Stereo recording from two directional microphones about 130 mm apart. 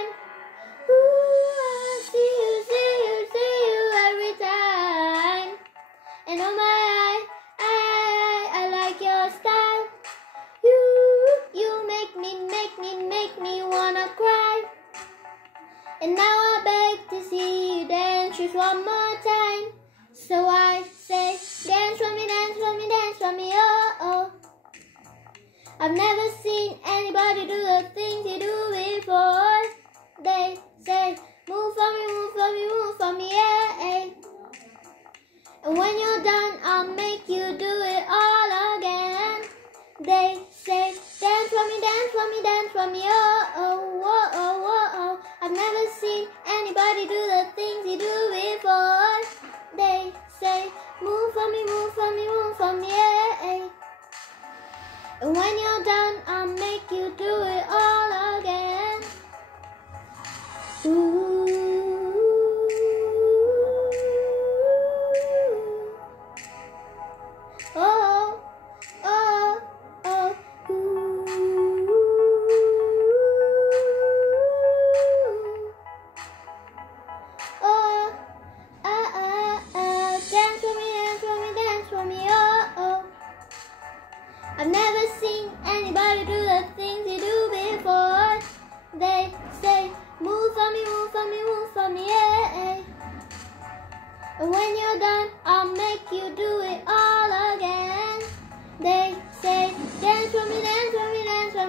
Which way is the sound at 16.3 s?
45° right (ahead or behind).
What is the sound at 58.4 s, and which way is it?
Child singing, 45° right (ahead or behind).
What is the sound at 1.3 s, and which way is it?
Howl, 35° right (ahead or behind).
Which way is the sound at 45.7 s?
45° right (ahead or behind).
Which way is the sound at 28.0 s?
45° right (ahead or behind).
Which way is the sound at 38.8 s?
45° right (ahead or behind).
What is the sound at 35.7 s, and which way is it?
Child singing, 45° right (ahead or behind).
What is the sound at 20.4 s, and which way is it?
Child singing, 50° right (ahead or behind).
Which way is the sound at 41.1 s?
45° left (ahead or behind).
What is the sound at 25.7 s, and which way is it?
Child singing, 45° right (ahead or behind).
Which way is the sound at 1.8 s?
35° right (ahead or behind).